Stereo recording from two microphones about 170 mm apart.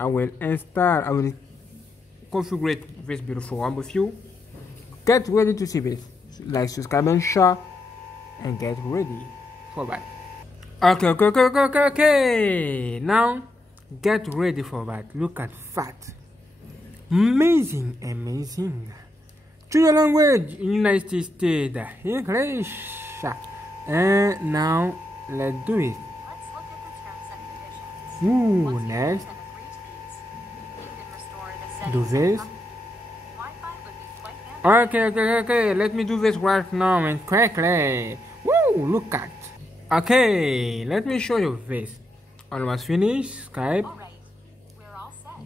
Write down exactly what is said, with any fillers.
I will install, I will configure this beautiful one with you. Get ready to see this. Like, subscribe, and share, and get ready for that. Okay, okay, okay, okay, okay, okay. Now, get ready for that. Look at that. Amazing, amazing. Choose a language in United States, English. And now, let's do it. Let's look at the terms and conditions. Ooh, next. Do this. Okay, okay, okay. Let me do this right now and quickly. Woo, look at. Okay, let me show you this. Almost finished. Skype. All right. We're all set.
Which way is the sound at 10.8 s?
5° left (ahead or behind).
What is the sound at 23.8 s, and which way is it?
Speech, 15° right (ahead or behind).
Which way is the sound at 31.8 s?
15° right (ahead or behind).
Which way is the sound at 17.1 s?
Centre (ahead or behind).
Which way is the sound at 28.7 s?
20° right (ahead or behind).